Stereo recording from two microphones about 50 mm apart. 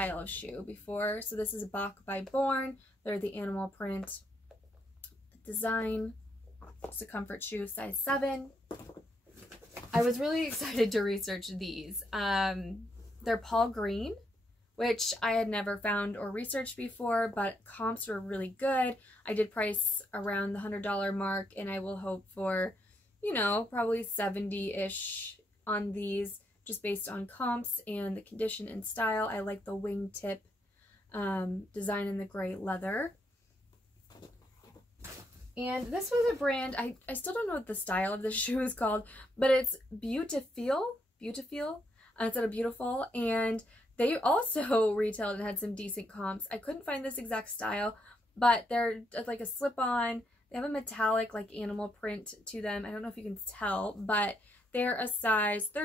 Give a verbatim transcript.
style of shoe before. So this is Bach by Born. They're the animal print design. It's a comfort shoe, size seven. I was really excited to research these. Um, they're Paul Green, which I had never found or researched before, but comps were really good. I did price around the one hundred dollar mark, and I will hope for, you know, probably seventy-ish on these, just based on comps and the condition and style. I like the wingtip um, design in the gray leather. And this was a brand, I, I still don't know what the style of the shoe is called, but it's Beautiful, Beautiful, uh, instead of Beautiful, and they also retailed and had some decent comps. I couldn't find this exact style, but they're like a slip-on. They have a metallic like animal print to them. I don't know if you can tell, but they're a size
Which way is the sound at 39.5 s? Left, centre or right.
Centre.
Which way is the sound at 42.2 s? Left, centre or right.
Left.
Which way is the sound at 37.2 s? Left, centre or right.
Left.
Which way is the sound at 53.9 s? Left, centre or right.
Left.